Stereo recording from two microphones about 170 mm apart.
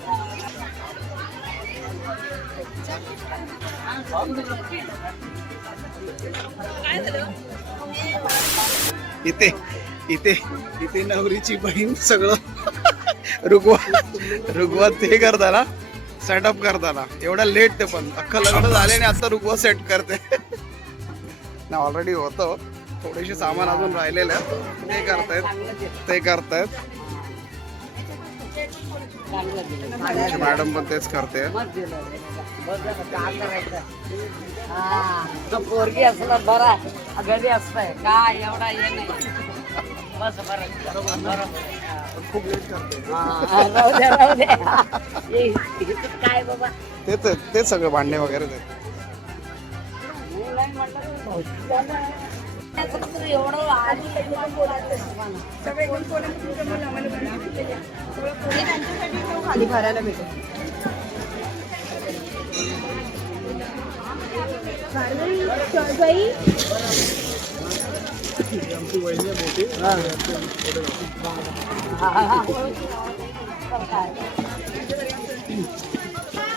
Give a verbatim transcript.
इथे इथे इथे नवरीची बहीण सगळं रुगवा रुगवा ते करताना सेटअप करताना एवढा लेट ते पण अख्खं लग्न झाले आणि आता रुगवा सेट करते ना. ऑलरेडी होतं, थोडेसे सामान अजून राहिलेले ते करतायत ते करतायत मॅडम पण तेच करते. पोरगी असलं बरा घरी असतंय काय एवढा हे नाही बस बरं खूप लेट करते काय बाबा तेच तेच सगळं भांडणे वगैरे ते खाली भरायला भेटेल. मोठी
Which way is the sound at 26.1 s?
5° right (ahead or behind).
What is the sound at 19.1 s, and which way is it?
Speech, centre (ahead or behind).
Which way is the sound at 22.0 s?
5° right (ahead or behind).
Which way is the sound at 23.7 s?
40° right (ahead or behind).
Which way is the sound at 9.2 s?
Centre (ahead or behind).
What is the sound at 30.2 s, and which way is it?
Speech, 15° right (ahead or behind).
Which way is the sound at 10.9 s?
40° right (ahead or behind).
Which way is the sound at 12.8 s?
5° right (ahead or behind).